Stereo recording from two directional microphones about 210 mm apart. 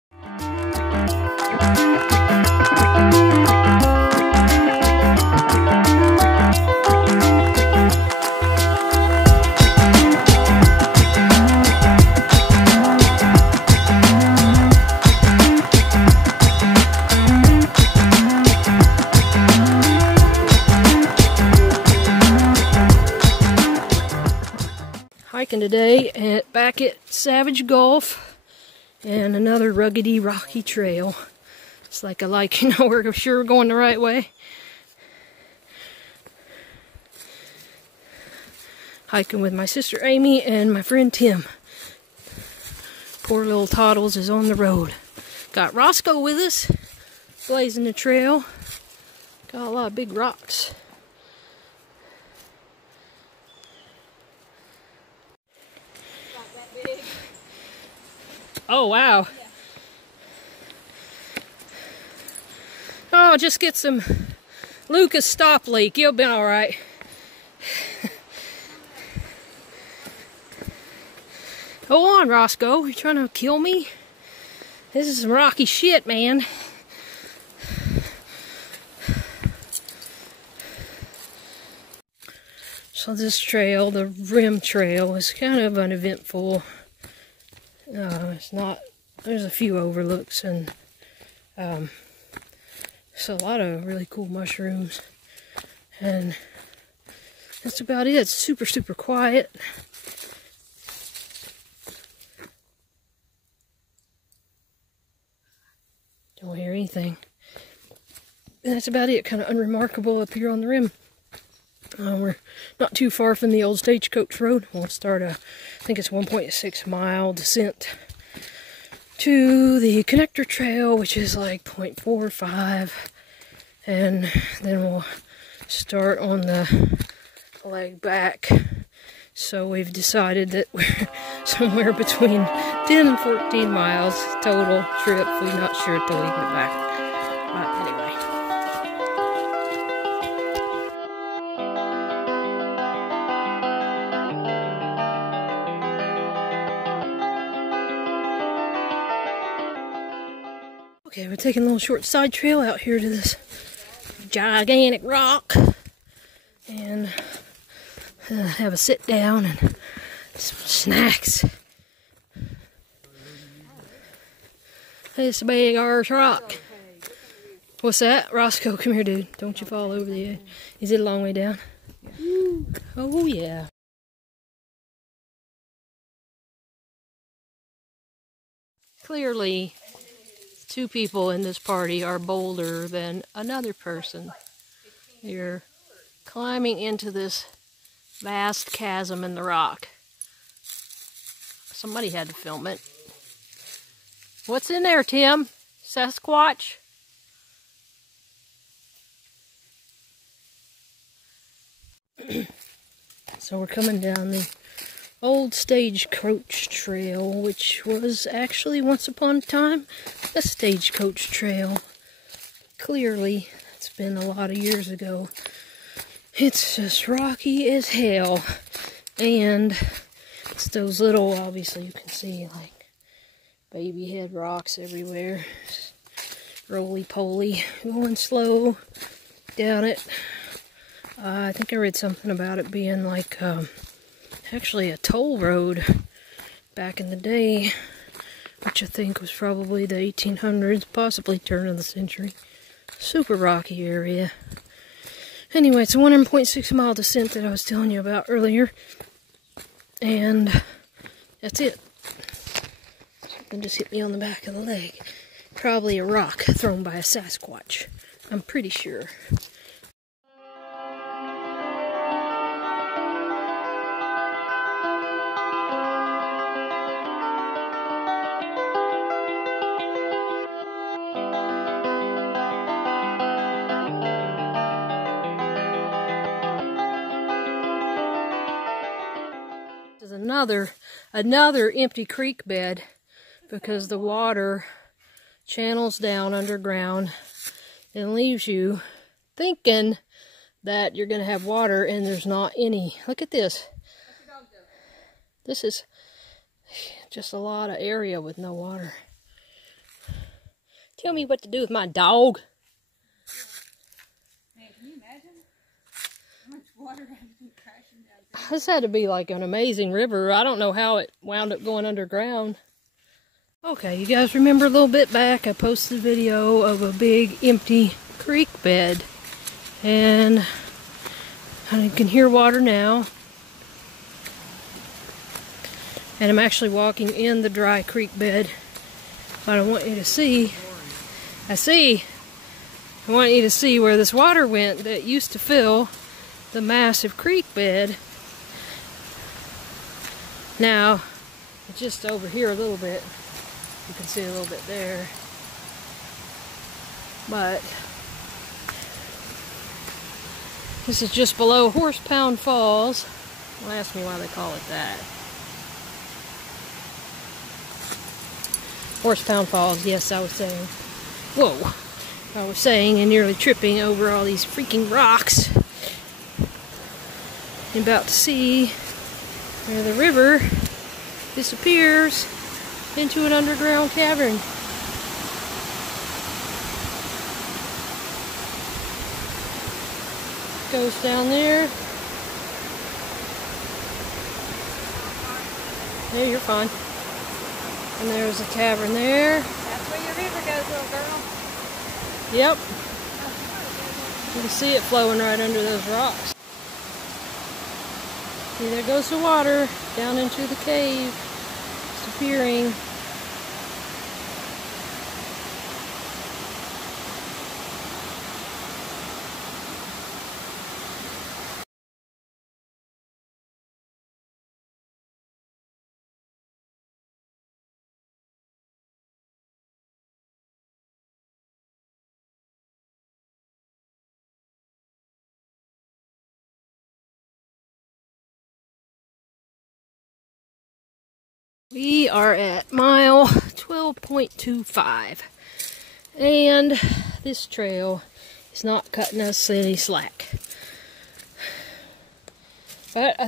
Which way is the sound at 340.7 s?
60° left (ahead or behind).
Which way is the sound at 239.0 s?
70° left (ahead or behind).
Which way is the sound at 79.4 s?
55° right (ahead or behind).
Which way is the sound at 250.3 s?
70° left (ahead or behind).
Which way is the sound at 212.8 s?
40° left (ahead or behind).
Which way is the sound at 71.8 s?
40° left (ahead or behind).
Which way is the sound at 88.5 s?
40° left (ahead or behind).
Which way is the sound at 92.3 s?
50° right (ahead or behind).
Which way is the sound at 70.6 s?
55° right (ahead or behind).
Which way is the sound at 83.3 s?
50° left (ahead or behind).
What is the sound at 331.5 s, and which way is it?
Speech, 40° left (ahead or behind).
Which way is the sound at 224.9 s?
35° left (ahead or behind).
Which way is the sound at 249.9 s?
45° left (ahead or behind).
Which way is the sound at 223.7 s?
20° left (ahead or behind).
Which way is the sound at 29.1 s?
60° left (ahead or behind).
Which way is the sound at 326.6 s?
60° left (ahead or behind).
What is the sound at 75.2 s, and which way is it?
Speech, 40° left (ahead or behind).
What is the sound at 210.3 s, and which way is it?
Speech, 50° left (ahead or behind).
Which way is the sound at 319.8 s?
45° left (ahead or behind).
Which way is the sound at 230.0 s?
45° left (ahead or behind).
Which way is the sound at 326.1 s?
50° left (ahead or behind).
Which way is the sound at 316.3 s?
50° left (ahead or behind).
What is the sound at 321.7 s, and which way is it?
Speech, 50° left (ahead or behind).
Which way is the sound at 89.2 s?
60° left (ahead or behind).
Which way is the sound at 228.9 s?
50° right (ahead or behind).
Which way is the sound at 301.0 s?
25° left (ahead or behind).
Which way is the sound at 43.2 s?
60° left (ahead or behind).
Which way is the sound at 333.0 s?
50° left (ahead or behind).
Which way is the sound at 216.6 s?
40° left (ahead or behind).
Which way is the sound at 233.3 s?
60° left (ahead or behind).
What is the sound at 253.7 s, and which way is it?
Speech, 40° left (ahead or behind).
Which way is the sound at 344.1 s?
5° left (ahead or behind).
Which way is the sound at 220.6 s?
55° left (ahead or behind).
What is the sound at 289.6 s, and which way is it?
Speech, 20° left (ahead or behind).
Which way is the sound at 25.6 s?
25° left (ahead or behind).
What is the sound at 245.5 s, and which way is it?
Speech, 75° left (ahead or behind).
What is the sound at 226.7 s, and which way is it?
Speech, 45° left (ahead or behind).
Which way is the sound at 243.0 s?
70° left (ahead or behind).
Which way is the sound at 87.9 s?
55° left (ahead or behind).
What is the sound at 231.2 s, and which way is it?
Speech, 50° left (ahead or behind).